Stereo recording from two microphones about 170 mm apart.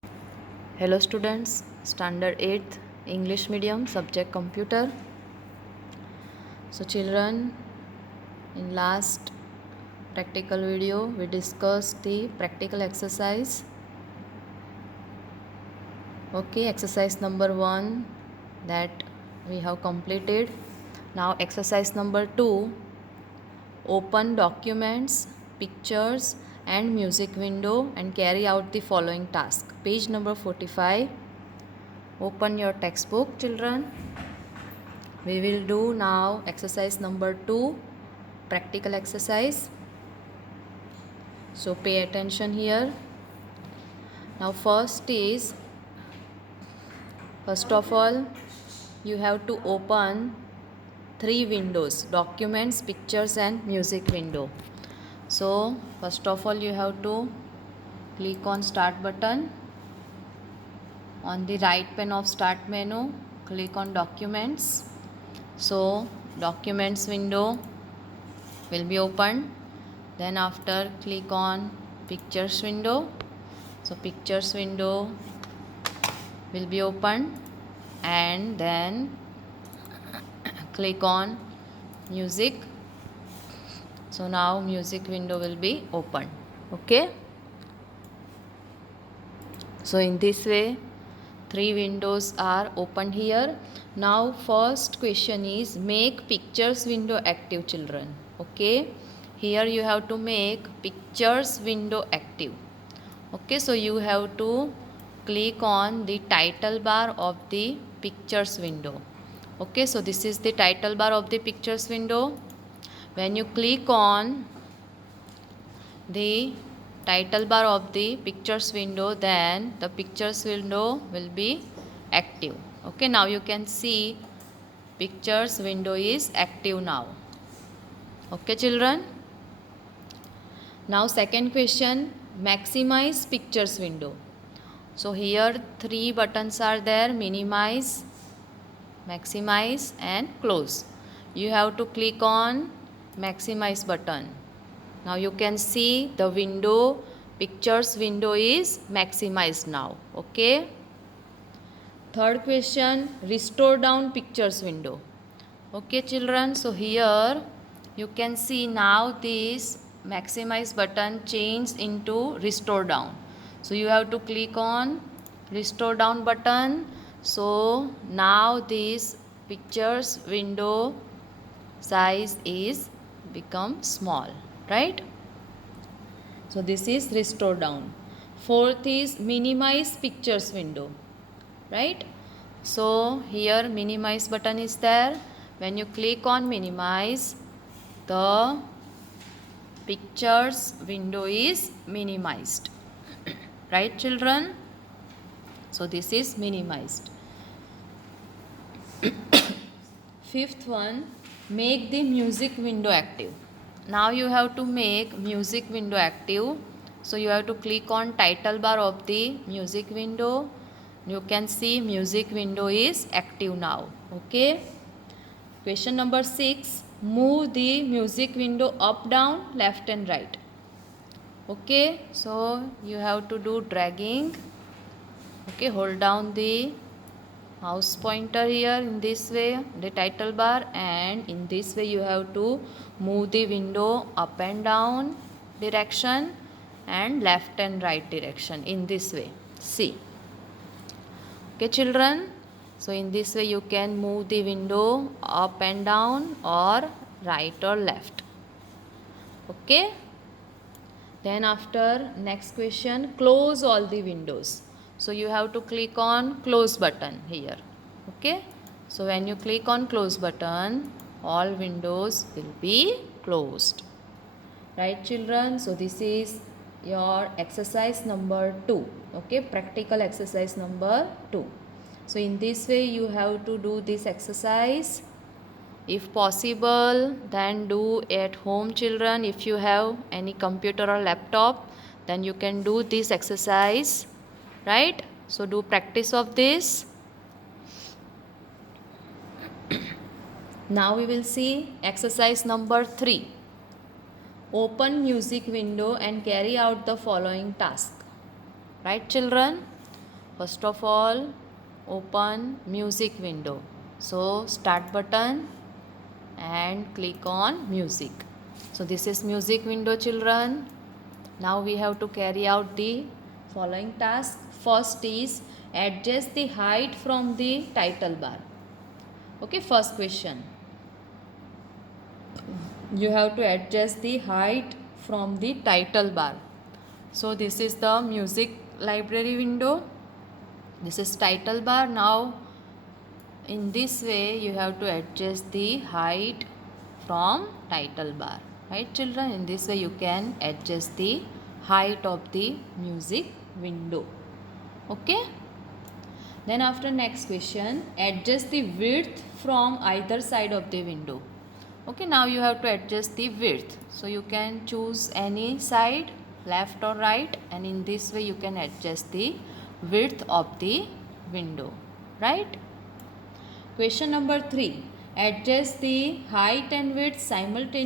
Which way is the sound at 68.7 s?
5° right (ahead or behind).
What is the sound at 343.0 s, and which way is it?
A woman's voice, 30° right (ahead or behind).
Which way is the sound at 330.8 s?
15° right (ahead or behind).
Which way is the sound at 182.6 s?
10° right (ahead or behind).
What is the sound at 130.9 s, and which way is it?
A woman's voice, 25° right (ahead or behind).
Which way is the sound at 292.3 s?
20° right (ahead or behind).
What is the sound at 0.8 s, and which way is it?
A woman's voice, 10° right (ahead or behind).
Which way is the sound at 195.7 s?
10° right (ahead or behind).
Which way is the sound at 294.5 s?
40° right (ahead or behind).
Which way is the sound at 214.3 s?
30° right (ahead or behind).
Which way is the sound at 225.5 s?
10° right (ahead or behind).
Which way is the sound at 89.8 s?
20° left (ahead or behind).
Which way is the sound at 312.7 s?
35° right (ahead or behind).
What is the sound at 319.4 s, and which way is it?
A woman's voice, 40° right (ahead or behind).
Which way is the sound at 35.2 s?
15° right (ahead or behind).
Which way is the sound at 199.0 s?
30° right (ahead or behind).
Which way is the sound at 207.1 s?
5° right (ahead or behind).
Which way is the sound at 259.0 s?
10° right (ahead or behind).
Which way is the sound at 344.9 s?
20° right (ahead or behind).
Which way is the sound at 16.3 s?
20° right (ahead or behind).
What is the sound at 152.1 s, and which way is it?
A woman's voice, 35° right (ahead or behind).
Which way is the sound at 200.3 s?
40° right (ahead or behind).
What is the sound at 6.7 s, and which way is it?
A woman's voice, 25° right (ahead or behind).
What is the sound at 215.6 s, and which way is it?
A woman's voice, 35° right (ahead or behind).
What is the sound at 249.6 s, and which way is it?
A woman's voice, 15° right (ahead or behind).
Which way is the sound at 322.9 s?
35° right (ahead or behind).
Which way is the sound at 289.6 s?
30° right (ahead or behind).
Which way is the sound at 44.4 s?
25° right (ahead or behind).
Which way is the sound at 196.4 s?
30° right (ahead or behind).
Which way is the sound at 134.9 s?
Centre (ahead or behind).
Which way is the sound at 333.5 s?
15° right (ahead or behind).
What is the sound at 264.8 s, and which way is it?
A woman's voice, 45° right (ahead or behind).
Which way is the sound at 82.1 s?
5° right (ahead or behind).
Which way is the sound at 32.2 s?
15° right (ahead or behind).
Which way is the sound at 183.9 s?
5° right (ahead or behind).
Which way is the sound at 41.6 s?
25° right (ahead or behind).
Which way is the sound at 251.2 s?
40° right (ahead or behind).